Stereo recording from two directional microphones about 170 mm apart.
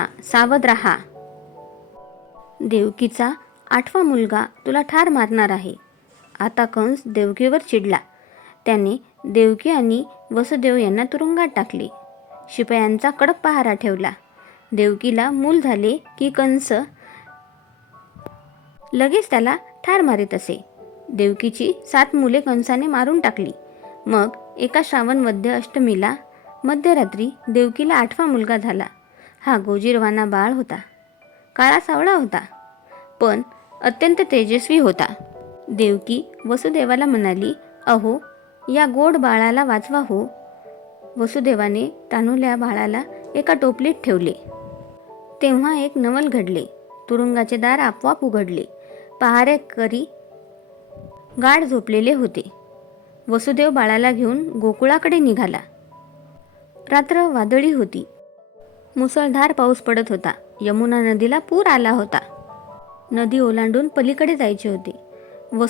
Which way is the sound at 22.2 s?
50° left (ahead or behind).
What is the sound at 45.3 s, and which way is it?
A woman's voice, 45° left (ahead or behind).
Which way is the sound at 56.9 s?
50° left (ahead or behind).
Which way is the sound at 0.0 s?
50° left (ahead or behind).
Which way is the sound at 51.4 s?
50° left (ahead or behind).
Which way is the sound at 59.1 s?
40° left (ahead or behind).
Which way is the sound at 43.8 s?
55° left (ahead or behind).